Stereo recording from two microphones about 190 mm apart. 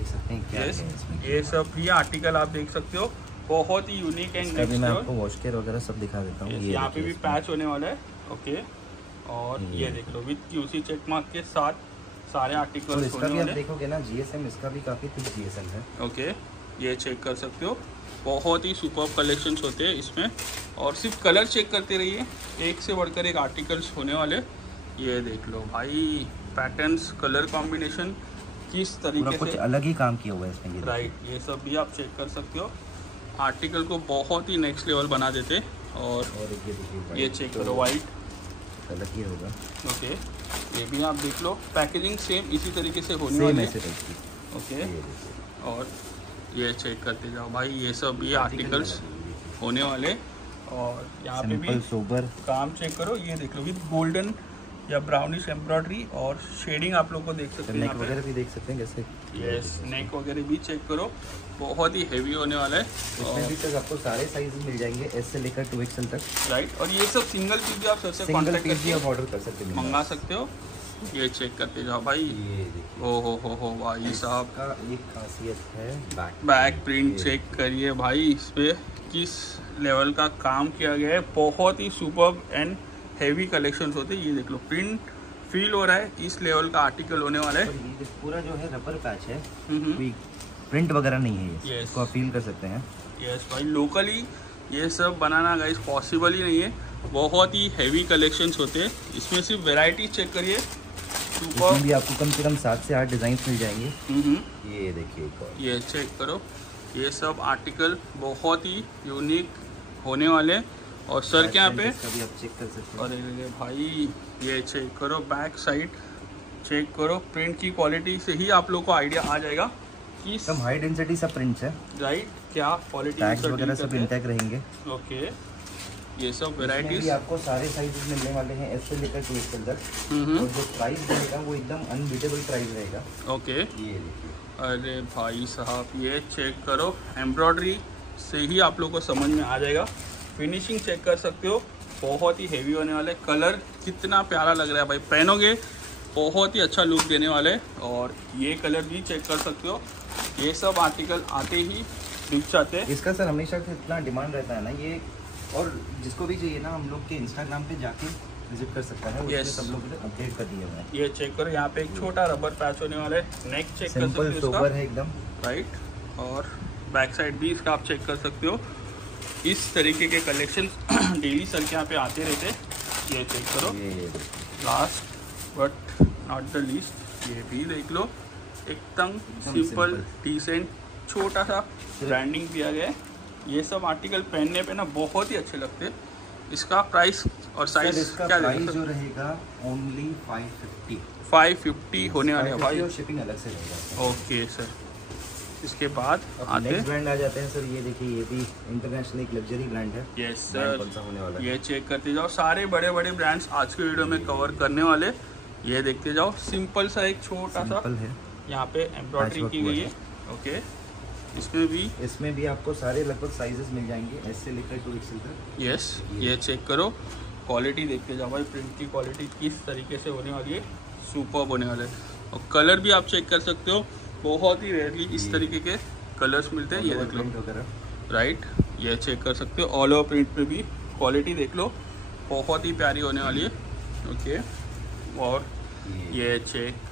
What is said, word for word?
ये सब ये आर्टिकल आप देख सकते हो, बहुत ही यूनिक एंड अभी मैं आपको वॉश केयर वगैरह सब दिखा देता हूँ। यहाँ पे भी पैच होने वाला है। ओके, और ये देख लो विद क्यूसी चेक मार्क के साथ सारे आर्टिकल। इसका भी आप देखोगे ना जीएसएम, इसका भी काफी थिक जीएसएम है। ओके, ये चेक कर सकते हो, बहुत ही सुपर्ब कलेक्शंस होते हैं इसमें। और सिर्फ कलर चेक करते रहिए, एक से बढ़कर एक आर्टिकल्स होने वाले। ये देख लो भाई, पैटर्न्स, कलर कॉम्बिनेशन किस तरीके से कुछ अलग ही काम किया हुआ है इसमें। राइट, ये सब भी आप चेक कर सकते हो, आर्टिकल को बहुत ही नेक्स्ट लेवल बना देते। और, और ये, ये चेक करो, वाइट अलग ही होगा। ओके, ये भी आप देख लो, पैकेजिंग सेम इसी तरीके से होने वाली है। ओके, और ये चेक करते जाओ भाई, ये सब ये आर्टिकल्स होने वाले। और यहाँ पे भी सोबर काम चेक करो, ये देख लो विद गोल्डन या ब्राउनिश एम्ब्रॉयडरी और शेडिंग आप लोग को देख सकते हैं। नेक वगैरह भी देख सकते हैं कैसे। यस, नेक वगैरह भी चेक करो, बहुत ही हेवी होने वाला है। इसमें भी तक आपको सारे साइज मिल जाएंगे, एस से लेकर टू एक्सएल तक। राइट, और ये सब सिंगल पीस भी आप सबसे कांटेक्ट करके आप ऑर्डर कर सकते हैं, मंगा सकते हो। ये चेक करते जाओ भाई, ये देखिए, ओ हो हो हो भाई साहब का एक खासियत है बैक बैक प्रिंट चेक करिए भाई, इस पे किस लेवल का काम किया गया है। बहुत ही सुपर्ब एंड हेवी कलेक्शंस होते हैं। ये देख लो, प्रिंट फील हो रहा है, इस लेवल का आर्टिकल होने वाला है। पूरा जो है रबर पैच है, कोई प्रिंट वगैरह नहीं है, ये इसको आप फील कर सकते हैं। यस भाई, लोकली ये सब बनाना गाइस पॉसिबल ही नहीं है, बहुत ही हेवी कलेक्शंस होते हैं। इसमें सिर्फ वेराइटी चेक करिए, इसमें भी आपको कम से कम सात से आठ डिजाइन मिल जाएंगे। ये देखिए, ये चेक करो, ये सब आर्टिकल बहुत ही यूनिक होने वाले। और सर के यहाँ पे भी आप चेक कर सकते हैं। अरे भाई, ये चेक करो, बैक साइड चेक करो, प्रिंट की क्वालिटी से ही आप लोग को आइडिया आ जाएगा कि सब हाई डेंसिटी सब प्रिंट्स है। राइट, क्या क्वालिटी वगैरह सब इंटैक्ट रहेंगे। ओके, ये सब वेराइटीज आपको सारे साइजेस मिलने वाले हैं, एस से लेकर टू एक्सएल तक। और जो प्राइस रहेगा वो एकदम अनबीटेबल प्राइस रहेगा। ओके, ये देखिए, अरे भाई साहब, ये चेक करो, एम्ब्रॉयडरी से ही आप लोग को समझ में आ जाएगा। फिनिशिंग चेक कर सकते हो, बहुत ही हेवी होने वाले। कलर कितना प्यारा लग रहा है भाई, पहनोगे बहुत ही अच्छा लुक देने वाले। और ये कलर भी चेक कर सकते हो, ये सब आर्टिकल आते ही दिख जाते हैं। इसका सर हमेशा से इतना डिमांड रहता है ना ये, और जिसको भी चाहिए ना हम लोग के इंस्टाग्राम पे जाके विजिट कर सकता है। yes. सब लोग अपडेट कर दिए हैं। ये चेक करो, यहाँ पे एक छोटा रबर पैच होने वाला है, नेक चेक कर सकते हो, सोबर है एकदम। राइट, और बैक साइड भी इसका आप चेक कर सकते हो। इस तरीके के कलेक्शन डेली सर के यहाँ पे आते रहते। ये चेक करो, last but not the least, ये भी देख लो, एकदम सिंपल डिसेंट छोटा सा ब्रांडिंग दिया गया है। ये सब आर्टिकल पहनने पे ना बहुत ही अच्छे लगते हैं। इसका प्राइस और साइज क्या प्राइस जो रहेगा only five fifty five fifty होने वाले हैं भाई, शिपिंग अलग से रहेगा। ओके सर, इसके बाद आते ब्रांड आ जाते हैं सर। ये देखिए, ये भी इंटरनेशनल एक लग्जरी ब्रांड है। यस सर, कौन सा होने वाला है ये चेक करते जाओ। सारे बड़े बड़े ब्रांड्स आज के वीडियो में कवर करने वाले, ये देखते जाओ। सिंपल सा एक छोटा सा है, यहाँ पे एम्ब्रॉयडरी की गई है। ओके, इसमें भी इसमें भी आपको सारे लगभग साइजेस मिल जाएंगे, एस से लेकर टू एक्सएल तक। यस, ये चेक करो, क्वालिटी देखते जाओ भाई, प्रिंट की क्वालिटी किस तरीके से होने वाली है, सुपर्ब होने वाला है। और कलर भी आप चेक कर सकते हो, बहुत ही रेयरली इस तरीके के कलर्स मिलते हैं। ये देख लो, राइट, ये चेक कर सकते हो। ऑल ओवर प्रिंट में भी क्वालिटी देख लो, बहुत ही प्यारी होने वाली है। ओके, और ये चेक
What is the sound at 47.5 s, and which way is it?
A man's voice, 20° left (ahead or behind).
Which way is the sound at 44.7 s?
15° left (ahead or behind).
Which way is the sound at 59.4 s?
10° left (ahead or behind).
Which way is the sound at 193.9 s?
15° left (ahead or behind).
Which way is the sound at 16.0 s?
15° left (ahead or behind).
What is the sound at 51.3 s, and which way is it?
Speech, 15° left (ahead or behind).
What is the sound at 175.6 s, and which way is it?
Speech, 15° left (ahead or behind).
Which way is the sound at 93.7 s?
15° left (ahead or behind).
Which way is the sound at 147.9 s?
10° left (ahead or behind).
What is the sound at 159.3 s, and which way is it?
Speech, 15° left (ahead or behind).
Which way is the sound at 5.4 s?
20° left (ahead or behind).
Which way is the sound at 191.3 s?
15° left (ahead or behind).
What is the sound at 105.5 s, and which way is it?
Speech, 20° left (ahead or behind).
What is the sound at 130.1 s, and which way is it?
Speech, 25° left (ahead or behind).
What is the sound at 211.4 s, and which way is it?
Speech, 15° left (ahead or behind).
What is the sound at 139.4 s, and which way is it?
Speech, 5° left (ahead or behind).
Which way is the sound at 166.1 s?
15° left (ahead or behind).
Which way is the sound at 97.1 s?
25° left (ahead or behind).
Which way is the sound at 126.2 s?
25° left (ahead or behind).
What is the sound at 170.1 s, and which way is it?
Speech, 10° left (ahead or behind).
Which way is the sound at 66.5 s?
15° left (ahead or behind).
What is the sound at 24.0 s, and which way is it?
Speech, 25° left (ahead or behind).